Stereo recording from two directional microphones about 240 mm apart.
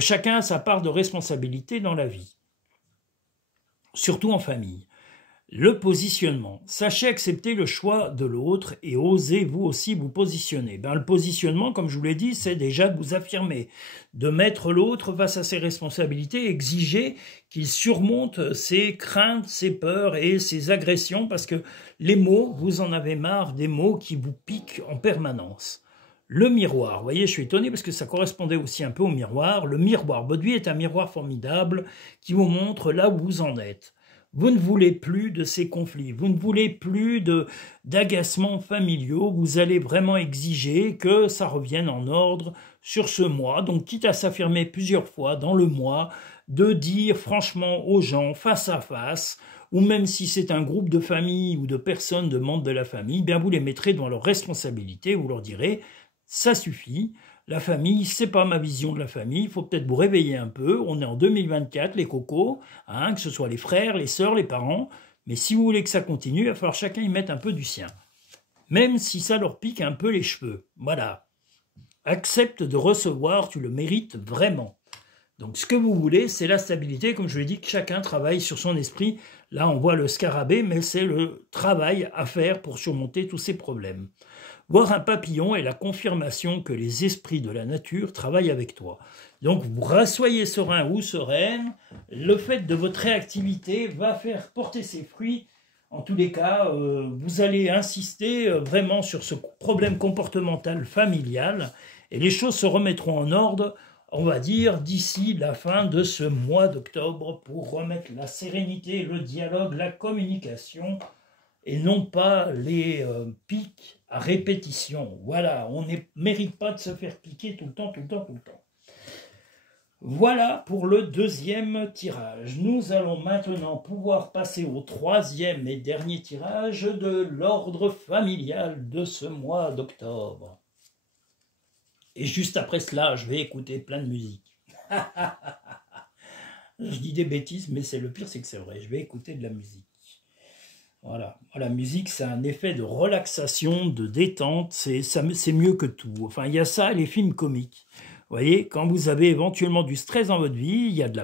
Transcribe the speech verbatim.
Chacun a sa part de responsabilité dans la vie, surtout en famille. Le positionnement. Sachez accepter le choix de l'autre et osez vous aussi vous positionner. Ben, le positionnement, comme je vous l'ai dit, c'est déjà de vous affirmer, de mettre l'autre face à ses responsabilités, exiger qu'il surmonte ses craintes, ses peurs et ses agressions, parce que les mots, vous en avez marre des mots qui vous piquent en permanence. Le miroir, vous voyez, je suis étonné parce que ça correspondait aussi un peu au miroir. Le miroir, votre vie est un miroir formidable qui vous montre là où vous en êtes. Vous ne voulez plus de ces conflits, vous ne voulez plus de d'agacements familiaux, vous allez vraiment exiger que ça revienne en ordre sur ce mois. Donc, quitte à s'affirmer plusieurs fois dans le mois, de dire franchement aux gens, face à face, ou même si c'est un groupe de famille ou de personnes, de membres de la famille, bien vous les mettrez devant leurs responsabilités, vous leur direz « ça suffit ». La famille, c'est pas ma vision de la famille, il faut peut-être vous réveiller un peu, on est en deux mille vingt-quatre, les cocos, hein, que ce soit les frères, les sœurs, les parents, mais si vous voulez que ça continue, il va falloir chacun y mettre un peu du sien, même si ça leur pique un peu les cheveux, voilà. Accepte de recevoir, tu le mérites vraiment. Donc ce que vous voulez, c'est la stabilité, comme je l'ai dit, que chacun travaille sur son esprit. Là, on voit le scarabée, mais c'est le travail à faire pour surmonter tous ces problèmes. Voir un papillon est la confirmation que les esprits de la nature travaillent avec toi. Donc, vous rassoyez serein ou sereine, le fait de votre réactivité va faire porter ses fruits. En tous les cas, euh, vous allez insister vraiment sur ce problème comportemental familial et les choses se remettront en ordre, on va dire, d'ici la fin de ce mois d'octobre pour remettre la sérénité, le dialogue, la communication et non pas les euh, pics à répétition. Voilà, on ne mérite pas de se faire piquer tout le temps, tout le temps, tout le temps. Voilà pour le deuxième tirage. Nous allons maintenant pouvoir passer au troisième et dernier tirage de l'ordre familial de ce mois d'octobre. Et juste après cela, je vais écouter plein de musique. Je dis des bêtises, mais c'est le pire, c'est que c'est vrai. Je vais écouter de la musique. Voilà, la musique, c'est un effet de relaxation, de détente, c'est mieux que tout. Enfin, il y a ça, les films comiques. Vous voyez, quand vous avez éventuellement du stress dans votre vie, il y a de la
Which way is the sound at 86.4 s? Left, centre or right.
Left.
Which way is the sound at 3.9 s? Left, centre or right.
Left.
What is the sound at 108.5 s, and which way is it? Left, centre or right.
Speech, left.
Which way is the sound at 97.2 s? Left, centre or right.
Left.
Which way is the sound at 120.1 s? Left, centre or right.
Left.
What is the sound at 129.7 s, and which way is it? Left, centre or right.
Speech, left.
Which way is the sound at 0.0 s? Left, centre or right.
Left.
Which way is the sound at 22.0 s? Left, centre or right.
Left.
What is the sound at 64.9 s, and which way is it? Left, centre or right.
Speech, left.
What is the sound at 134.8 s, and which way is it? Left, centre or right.
Snicker, left.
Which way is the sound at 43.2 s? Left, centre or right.
Left.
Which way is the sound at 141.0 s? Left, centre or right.
Left.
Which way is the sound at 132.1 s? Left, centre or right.
Left.